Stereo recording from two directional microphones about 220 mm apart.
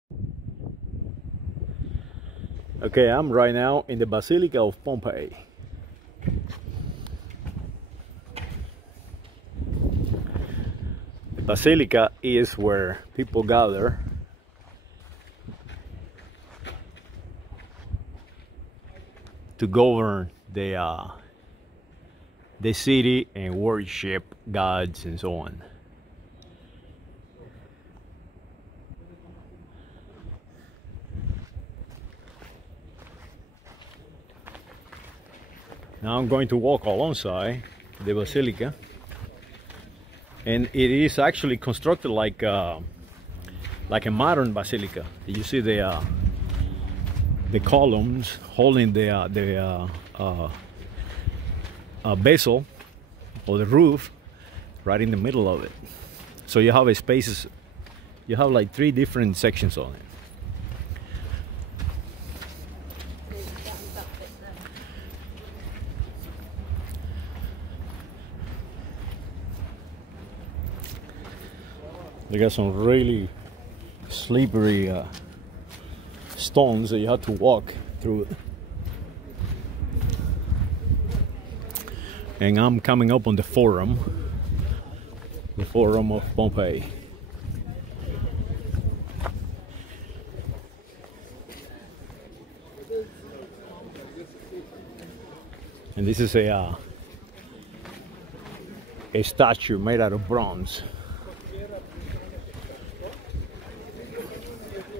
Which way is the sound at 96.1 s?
40° right (ahead or behind).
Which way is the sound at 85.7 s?
30° right (ahead or behind).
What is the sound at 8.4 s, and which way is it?
Vehicle, 30° right (ahead or behind).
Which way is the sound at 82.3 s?
40° right (ahead or behind).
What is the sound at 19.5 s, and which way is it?
Speech, 5° right (ahead or behind).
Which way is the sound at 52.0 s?
45° right (ahead or behind).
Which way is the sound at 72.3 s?
30° right (ahead or behind).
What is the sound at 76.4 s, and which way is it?
Speech, 20° right (ahead or behind).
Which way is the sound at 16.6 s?
55° left (ahead or behind).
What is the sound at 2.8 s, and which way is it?
Speech, 10° right (ahead or behind).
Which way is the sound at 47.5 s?
30° right (ahead or behind).